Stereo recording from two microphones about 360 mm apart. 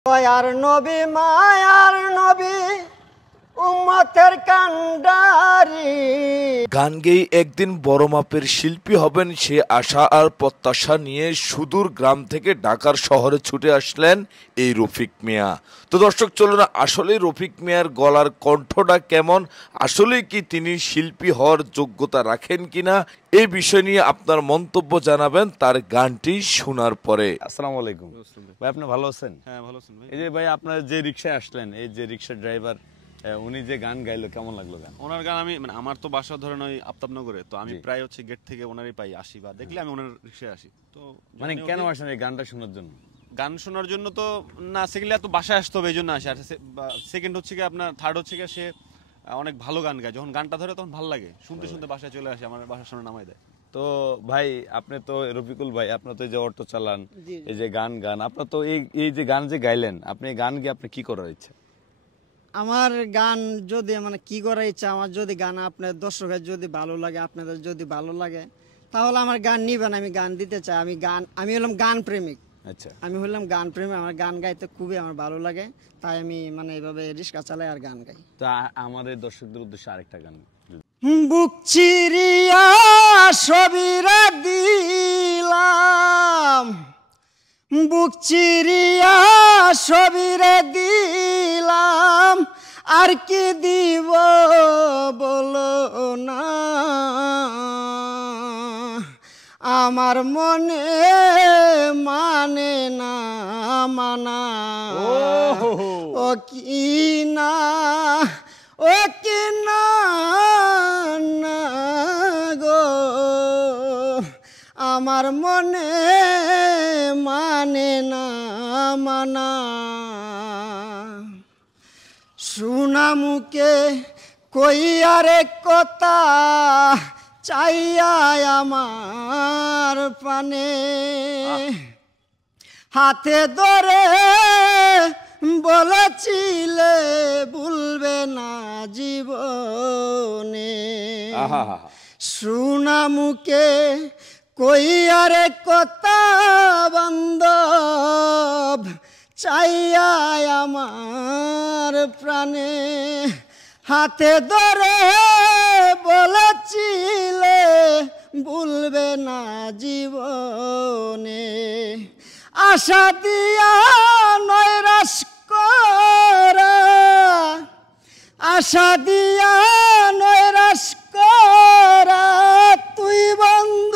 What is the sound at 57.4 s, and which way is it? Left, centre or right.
Speech, centre.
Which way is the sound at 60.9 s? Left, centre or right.
Centre.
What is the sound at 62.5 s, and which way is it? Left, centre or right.
Speech, right.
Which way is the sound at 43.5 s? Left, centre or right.
Right.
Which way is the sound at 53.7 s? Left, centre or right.
Left.